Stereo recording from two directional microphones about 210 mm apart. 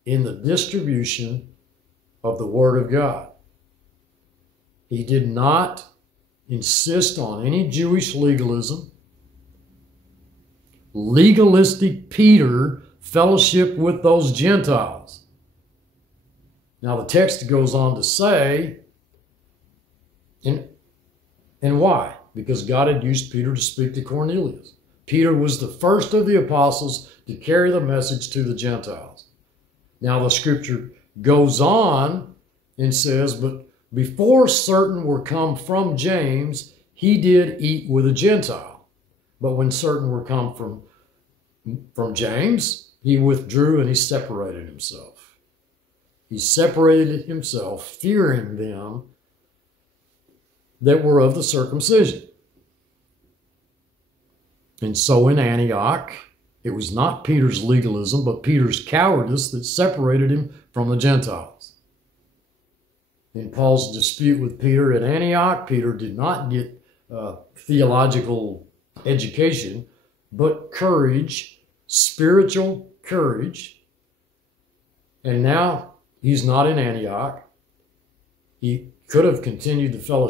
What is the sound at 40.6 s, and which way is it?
Speech, 15° right (ahead or behind).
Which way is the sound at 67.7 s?
10° right (ahead or behind).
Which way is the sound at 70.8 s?
10° right (ahead or behind).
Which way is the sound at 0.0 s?
5° right (ahead or behind).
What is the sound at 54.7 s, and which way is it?
Speech, 5° right (ahead or behind).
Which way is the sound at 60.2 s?
10° right (ahead or behind).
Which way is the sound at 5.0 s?
10° right (ahead or behind).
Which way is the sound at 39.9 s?
15° right (ahead or behind).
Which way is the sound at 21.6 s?
10° right (ahead or behind).